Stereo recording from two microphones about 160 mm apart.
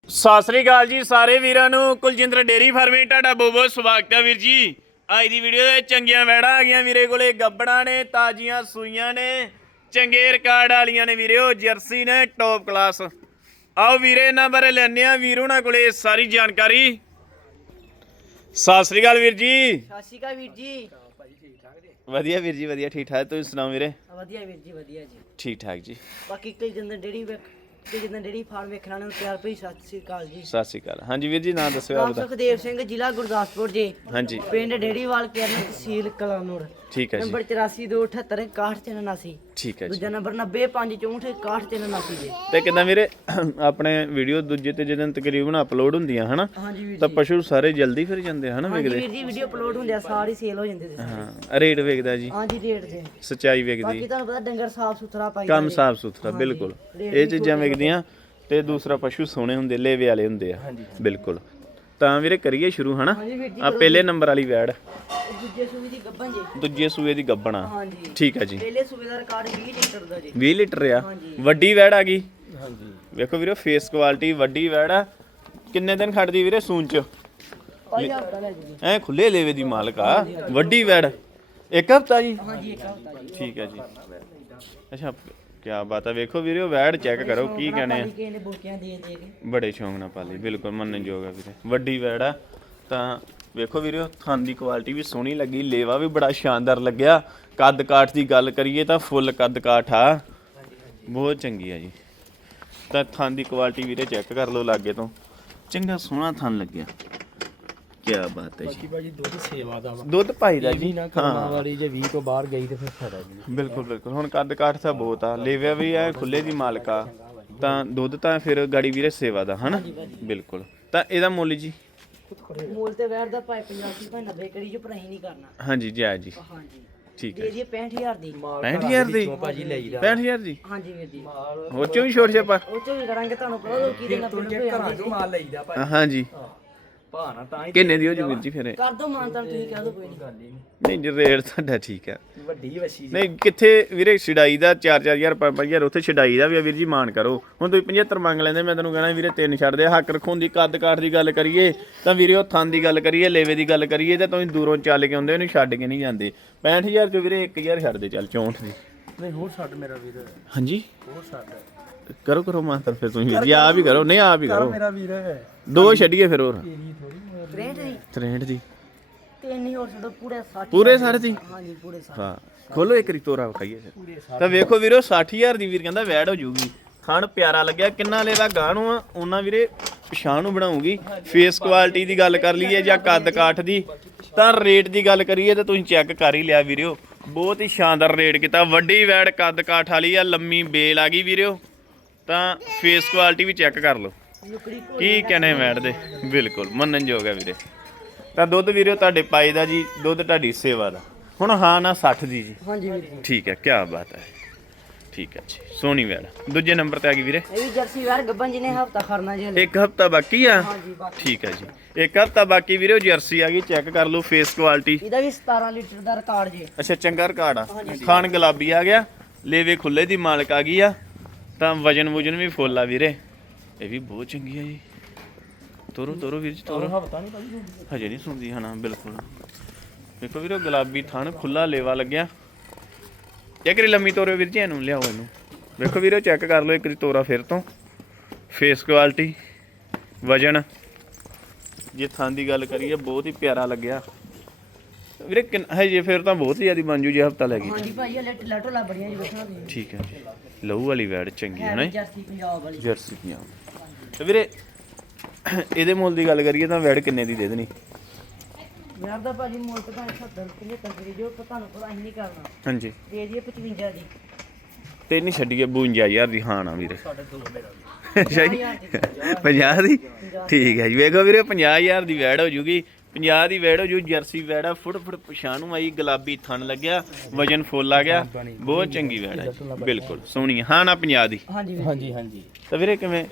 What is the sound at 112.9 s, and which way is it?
A man's voice, centre (ahead or behind).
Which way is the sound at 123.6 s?
5° left (ahead or behind).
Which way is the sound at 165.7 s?
25° right (ahead or behind).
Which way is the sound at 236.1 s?
15° right (ahead or behind).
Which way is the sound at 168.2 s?
25° right (ahead or behind).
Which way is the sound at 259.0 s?
30° left (ahead or behind).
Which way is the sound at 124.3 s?
15° right (ahead or behind).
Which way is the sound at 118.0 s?
5° left (ahead or behind).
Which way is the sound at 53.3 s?
5° left (ahead or behind).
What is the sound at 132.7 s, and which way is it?
A woman's voice, 15° right (ahead or behind).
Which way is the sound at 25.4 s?
Centre (ahead or behind).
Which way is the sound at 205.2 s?
10° right (ahead or behind).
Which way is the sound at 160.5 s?
35° right (ahead or behind).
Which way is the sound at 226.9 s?
40° left (ahead or behind).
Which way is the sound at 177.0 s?
15° left (ahead or behind).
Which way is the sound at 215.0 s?
40° left (ahead or behind).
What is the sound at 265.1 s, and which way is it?
Speech, 20° right (ahead or behind).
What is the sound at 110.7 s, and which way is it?
Speech, 35° right (ahead or behind).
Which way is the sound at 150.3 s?
35° right (ahead or behind).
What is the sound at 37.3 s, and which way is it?
Speech, 10° right (ahead or behind).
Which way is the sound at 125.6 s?
5° left (ahead or behind).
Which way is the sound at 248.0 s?
90° right.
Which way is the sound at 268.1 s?
15° right (ahead or behind).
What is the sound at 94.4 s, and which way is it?
A man's voice, 5° left (ahead or behind).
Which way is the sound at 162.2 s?
25° right (ahead or behind).